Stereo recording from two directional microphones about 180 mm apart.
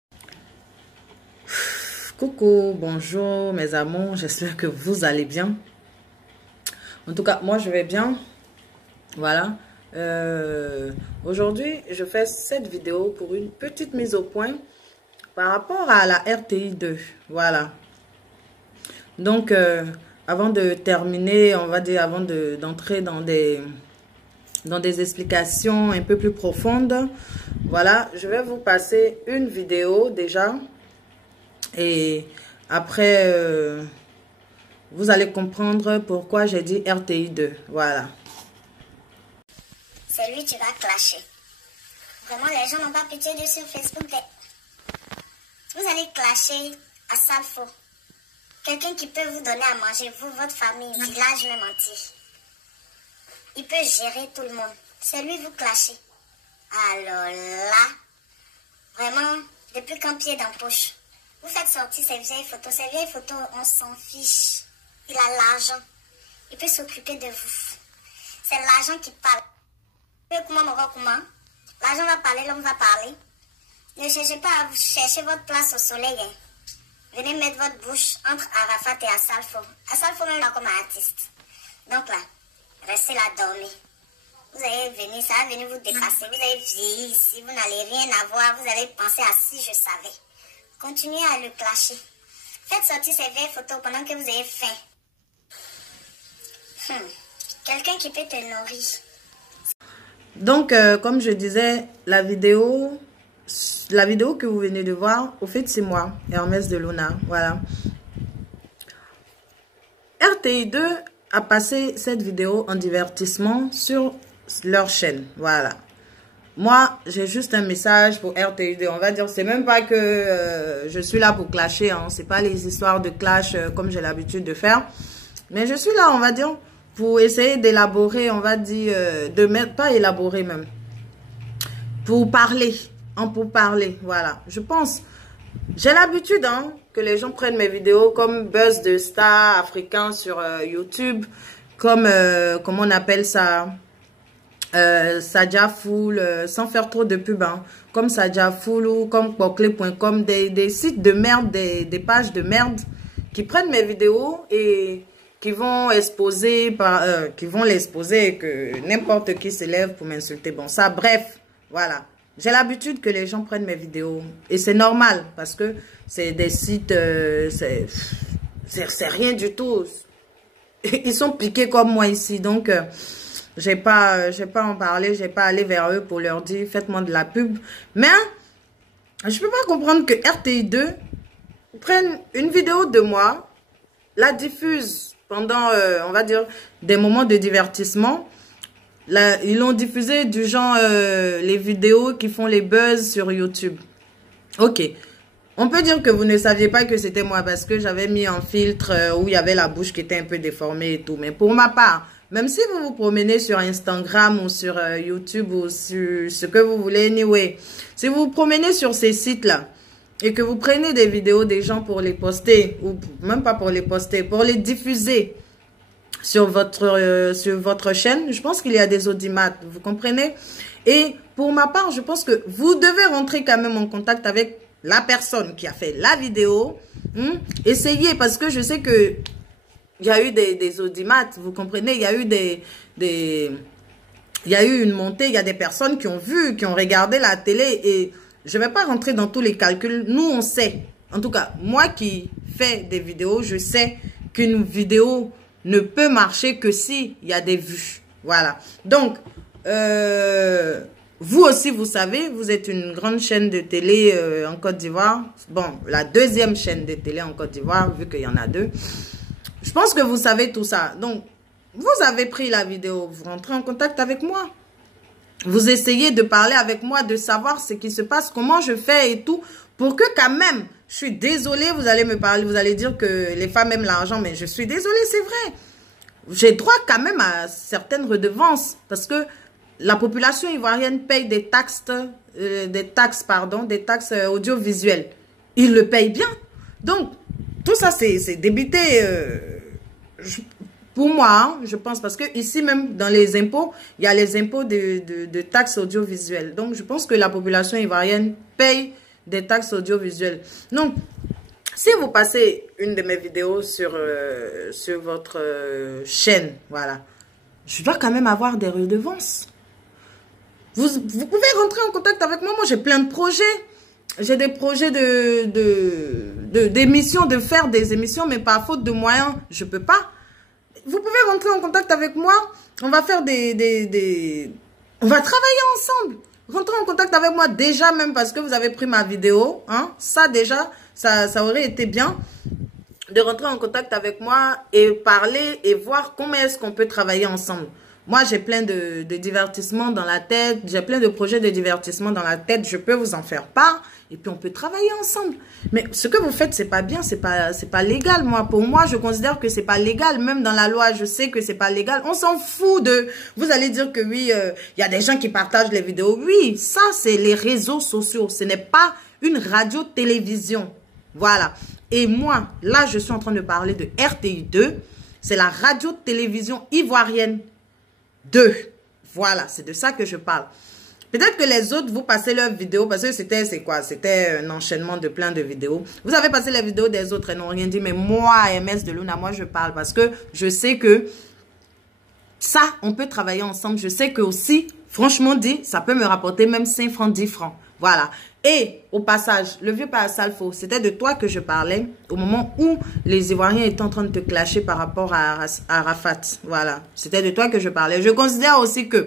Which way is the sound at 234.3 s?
15° left (ahead or behind).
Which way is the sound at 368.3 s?
5° left (ahead or behind).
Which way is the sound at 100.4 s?
15° left (ahead or behind).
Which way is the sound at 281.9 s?
15° left (ahead or behind).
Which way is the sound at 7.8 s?
15° left (ahead or behind).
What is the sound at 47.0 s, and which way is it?
A woman's voice, 60° left (ahead or behind).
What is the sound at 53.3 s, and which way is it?
A woman's voice, 55° left (ahead or behind).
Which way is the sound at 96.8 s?
60° left (ahead or behind).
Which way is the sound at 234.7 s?
15° left (ahead or behind).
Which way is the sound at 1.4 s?
15° left (ahead or behind).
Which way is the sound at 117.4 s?
15° left (ahead or behind).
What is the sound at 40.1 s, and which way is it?
A woman's voice, 55° left (ahead or behind).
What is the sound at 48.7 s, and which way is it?
A woman's voice, 60° left (ahead or behind).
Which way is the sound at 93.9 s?
60° left (ahead or behind).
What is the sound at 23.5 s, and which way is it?
Speech, 15° left (ahead or behind).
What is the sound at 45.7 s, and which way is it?
A woman's voice, 60° left (ahead or behind).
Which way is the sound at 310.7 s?
15° left (ahead or behind).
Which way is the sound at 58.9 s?
60° left (ahead or behind).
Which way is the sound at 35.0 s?
15° left (ahead or behind).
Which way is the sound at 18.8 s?
15° left (ahead or behind).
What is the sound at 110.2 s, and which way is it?
Speech, 15° left (ahead or behind).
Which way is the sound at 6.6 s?
20° left (ahead or behind).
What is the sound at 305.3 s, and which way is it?
Speech, 15° left (ahead or behind).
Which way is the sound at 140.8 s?
15° left (ahead or behind).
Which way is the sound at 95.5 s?
55° left (ahead or behind).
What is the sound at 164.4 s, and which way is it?
Speech, 15° left (ahead or behind).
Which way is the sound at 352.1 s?
15° left (ahead or behind).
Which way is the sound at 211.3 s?
15° left (ahead or behind).